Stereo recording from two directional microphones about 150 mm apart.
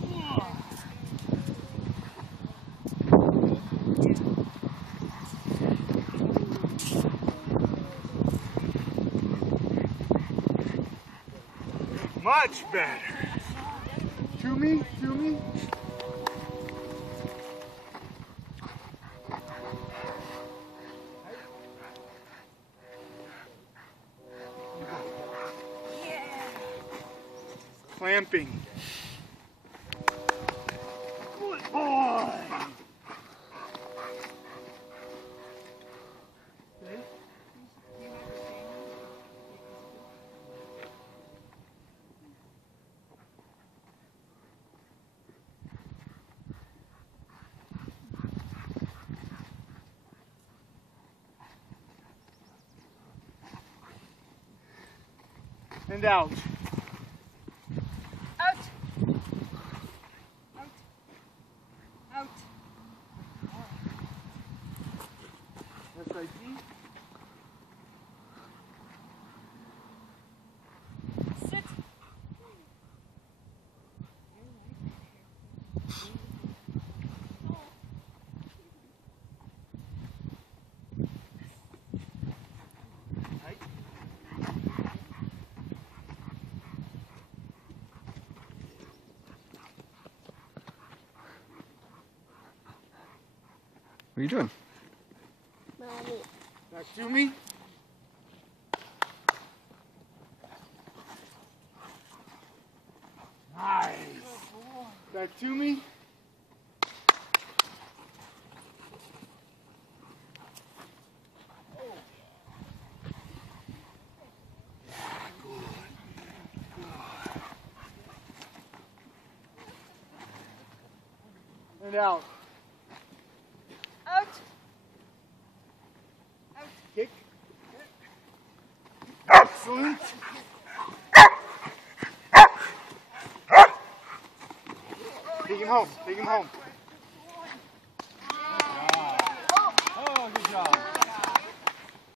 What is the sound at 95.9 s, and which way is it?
Clip-clop, centre (ahead or behind).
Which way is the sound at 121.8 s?
25° right (ahead or behind).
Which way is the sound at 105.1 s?
35° right (ahead or behind).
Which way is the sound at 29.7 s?
Centre (ahead or behind).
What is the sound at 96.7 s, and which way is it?
Speech, 15° right (ahead or behind).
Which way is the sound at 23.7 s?
Centre (ahead or behind).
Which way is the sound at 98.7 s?
15° right (ahead or behind).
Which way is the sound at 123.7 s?
5° left (ahead or behind).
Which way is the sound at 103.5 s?
5° right (ahead or behind).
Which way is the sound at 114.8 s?
Centre (ahead or behind).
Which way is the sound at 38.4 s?
Centre (ahead or behind).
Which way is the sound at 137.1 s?
Centre (ahead or behind).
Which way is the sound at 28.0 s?
5° right (ahead or behind).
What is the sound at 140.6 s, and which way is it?
Chop, centre (ahead or behind).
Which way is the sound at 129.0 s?
Centre (ahead or behind).